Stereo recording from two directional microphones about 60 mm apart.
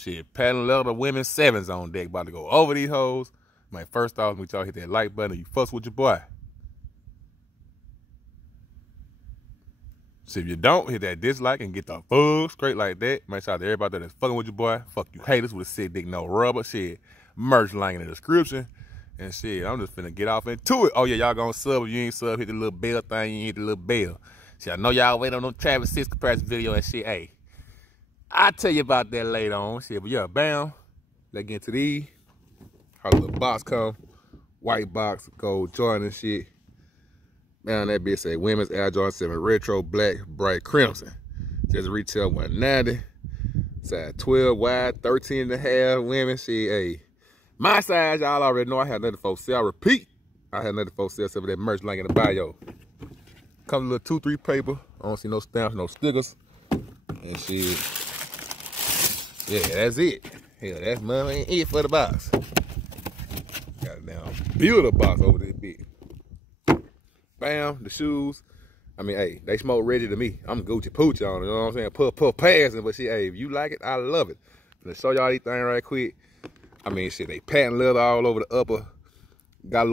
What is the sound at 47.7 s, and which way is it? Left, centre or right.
Speech, left.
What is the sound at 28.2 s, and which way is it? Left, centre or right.
Speech, left.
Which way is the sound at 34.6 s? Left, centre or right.
Left.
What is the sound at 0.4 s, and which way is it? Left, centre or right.
Speech, left.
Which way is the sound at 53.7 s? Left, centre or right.
Left.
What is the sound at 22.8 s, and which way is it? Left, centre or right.
Speech, left.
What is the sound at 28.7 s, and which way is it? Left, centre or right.
Speech, left.